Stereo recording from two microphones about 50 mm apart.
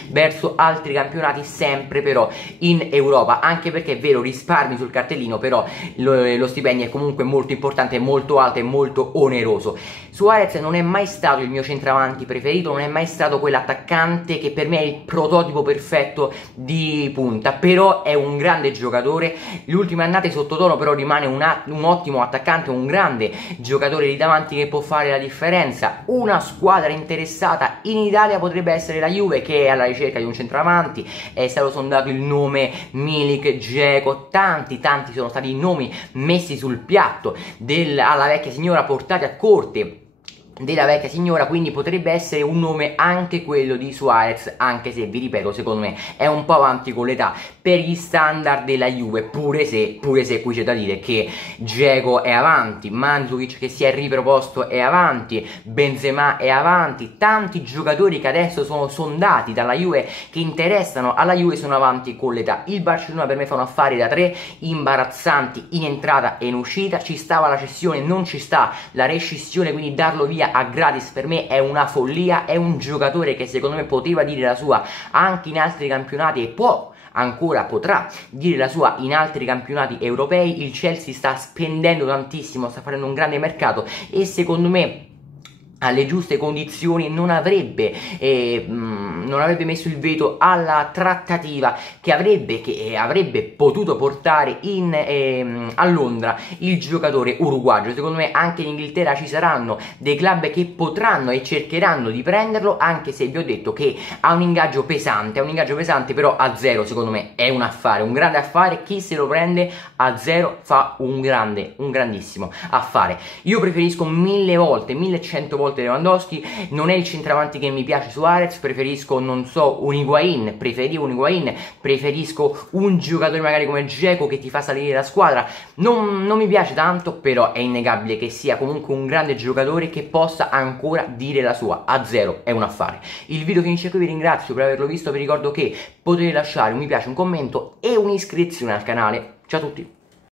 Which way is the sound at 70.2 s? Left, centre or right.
Right.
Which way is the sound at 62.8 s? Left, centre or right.
Right.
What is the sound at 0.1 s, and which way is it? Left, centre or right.
Speech, right.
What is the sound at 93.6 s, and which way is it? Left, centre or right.
Speech, right.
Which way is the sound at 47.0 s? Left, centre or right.
Right.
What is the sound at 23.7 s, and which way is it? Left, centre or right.
A woman's voice, right.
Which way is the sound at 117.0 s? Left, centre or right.
Right.